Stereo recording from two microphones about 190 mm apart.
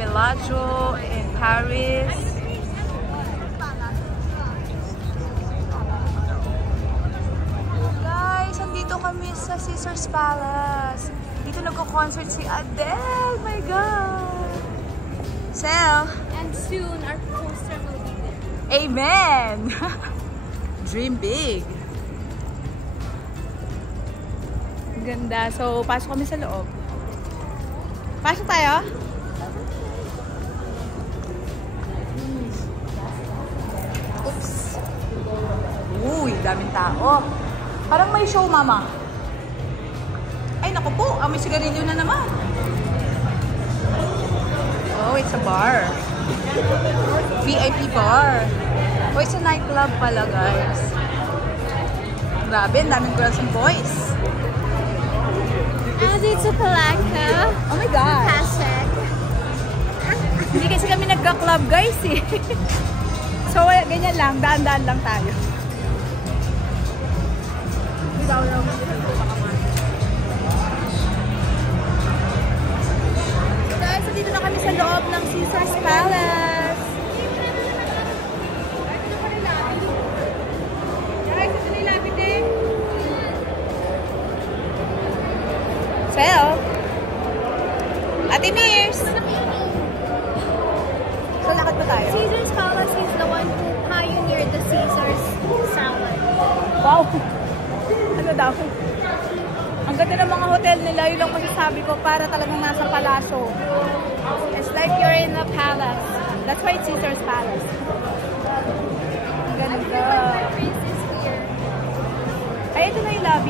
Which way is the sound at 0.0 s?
5° left (ahead or behind).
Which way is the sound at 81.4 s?
50° right (ahead or behind).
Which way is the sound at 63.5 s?
5° left (ahead or behind).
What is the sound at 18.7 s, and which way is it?
Speech, 10° left (ahead or behind).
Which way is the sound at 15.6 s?
15° left (ahead or behind).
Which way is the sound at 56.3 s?
5° left (ahead or behind).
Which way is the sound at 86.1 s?
5° left (ahead or behind).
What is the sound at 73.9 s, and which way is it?
Music, 10° right (ahead or behind).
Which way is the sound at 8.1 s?
Centre (ahead or behind).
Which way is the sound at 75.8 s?
5° right (ahead or behind).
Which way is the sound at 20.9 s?
15° left (ahead or behind).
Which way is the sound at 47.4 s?
Centre (ahead or behind).